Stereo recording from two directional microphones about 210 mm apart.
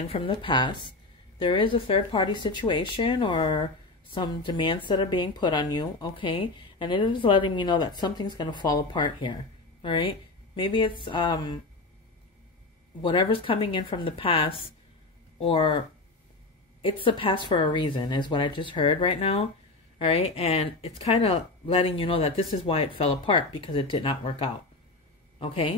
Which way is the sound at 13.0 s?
25° left (ahead or behind).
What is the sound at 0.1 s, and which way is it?
A woman's voice, 25° left (ahead or behind).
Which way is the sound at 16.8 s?
25° left (ahead or behind).